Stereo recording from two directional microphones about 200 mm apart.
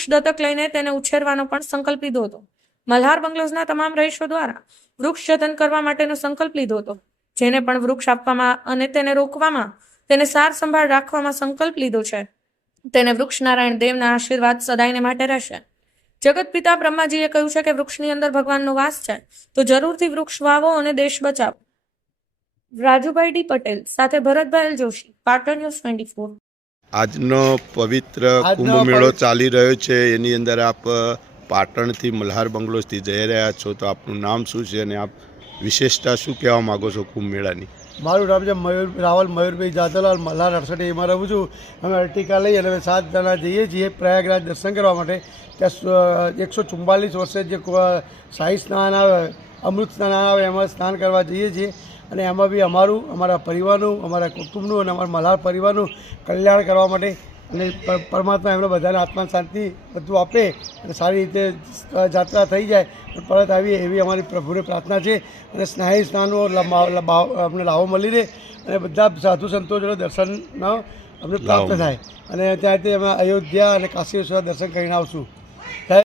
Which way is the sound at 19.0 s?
Centre (ahead or behind).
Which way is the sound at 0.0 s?
Centre (ahead or behind).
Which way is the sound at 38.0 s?
25° left (ahead or behind).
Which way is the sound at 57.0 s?
35° left (ahead or behind).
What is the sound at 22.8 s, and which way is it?
A woman's voice, 5° right (ahead or behind).